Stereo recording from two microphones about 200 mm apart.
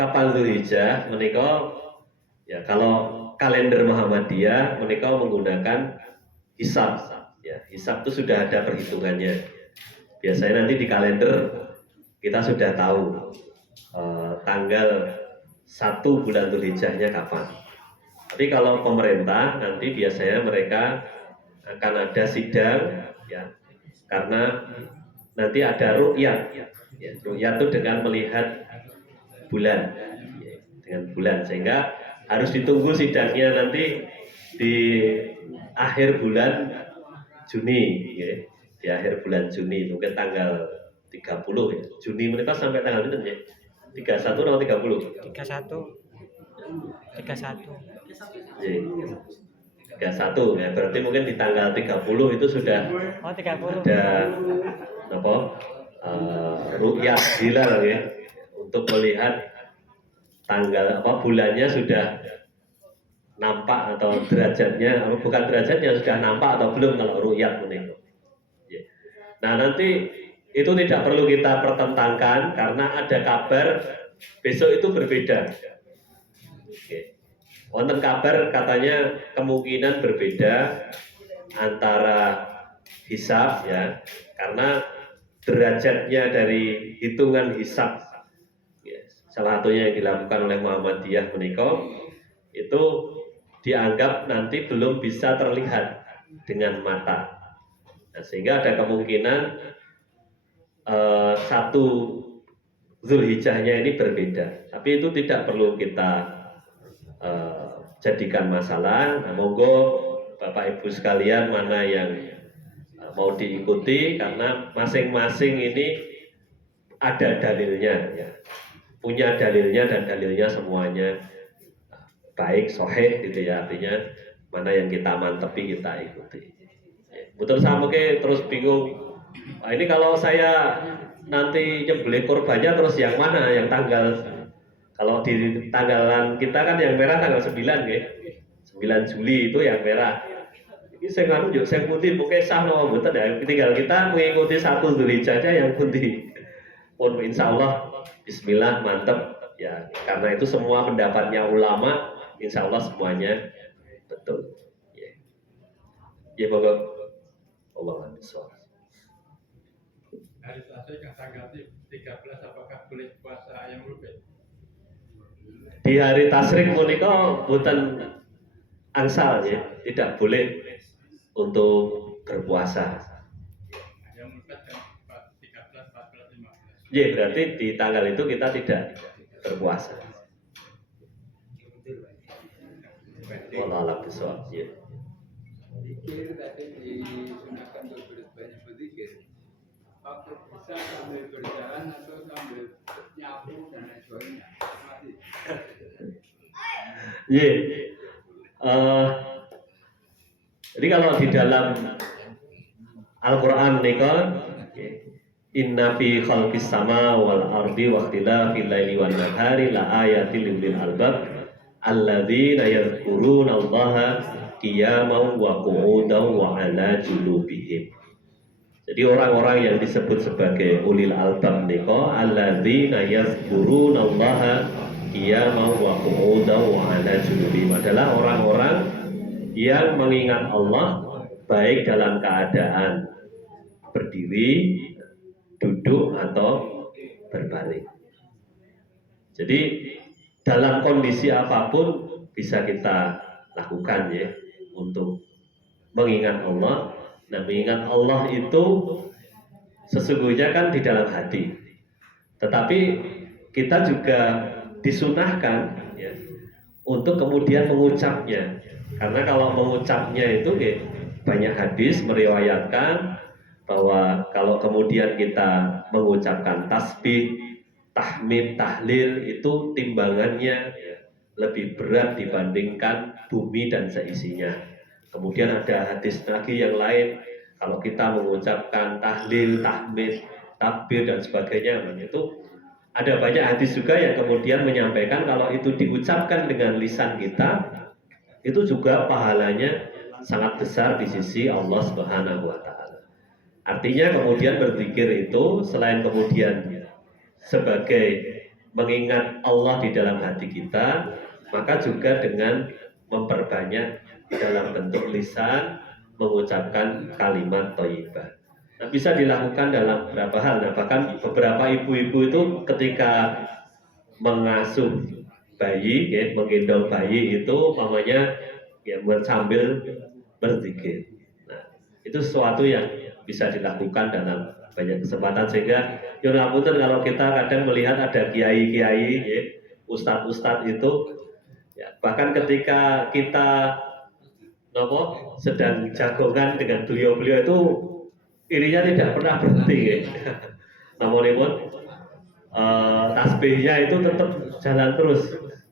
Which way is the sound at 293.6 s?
55° right (ahead or behind).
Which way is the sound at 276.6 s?
55° right (ahead or behind).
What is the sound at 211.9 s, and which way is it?
A man's voice, 55° right (ahead or behind).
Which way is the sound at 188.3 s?
30° right (ahead or behind).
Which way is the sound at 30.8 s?
55° right (ahead or behind).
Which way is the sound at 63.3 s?
55° right (ahead or behind).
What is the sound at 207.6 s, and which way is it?
A man's voice, 55° right (ahead or behind).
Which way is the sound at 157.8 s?
50° right (ahead or behind).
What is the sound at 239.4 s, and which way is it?
A man's voice, 55° right (ahead or behind).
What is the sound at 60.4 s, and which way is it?
A man's voice, 55° right (ahead or behind).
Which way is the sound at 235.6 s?
55° right (ahead or behind).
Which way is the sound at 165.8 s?
55° right (ahead or behind).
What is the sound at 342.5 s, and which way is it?
A man's voice, 55° right (ahead or behind).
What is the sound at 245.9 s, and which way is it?
A man's voice, 55° right (ahead or behind).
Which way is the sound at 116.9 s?
55° right (ahead or behind).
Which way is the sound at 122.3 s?
55° right (ahead or behind).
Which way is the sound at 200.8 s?
55° right (ahead or behind).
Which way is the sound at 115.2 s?
55° right (ahead or behind).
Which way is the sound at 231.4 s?
55° right (ahead or behind).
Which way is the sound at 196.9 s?
55° right (ahead or behind).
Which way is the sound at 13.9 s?
55° right (ahead or behind).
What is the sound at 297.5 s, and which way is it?
A man's voice, 55° right (ahead or behind).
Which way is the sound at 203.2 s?
55° right (ahead or behind).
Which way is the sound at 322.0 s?
55° right (ahead or behind).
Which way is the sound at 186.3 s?
30° right (ahead or behind).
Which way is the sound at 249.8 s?
55° right (ahead or behind).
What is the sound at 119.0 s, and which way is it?
Speech, 55° right (ahead or behind).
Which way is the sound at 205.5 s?
55° right (ahead or behind).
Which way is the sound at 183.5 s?
55° right (ahead or behind).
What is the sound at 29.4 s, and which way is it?
A man's voice, 55° right (ahead or behind).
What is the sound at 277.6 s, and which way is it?
A man's voice, 55° right (ahead or behind).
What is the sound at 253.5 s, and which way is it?
A man's voice, 55° right (ahead or behind).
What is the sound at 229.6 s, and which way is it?
A man's voice, 55° right (ahead or behind).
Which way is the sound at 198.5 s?
55° right (ahead or behind).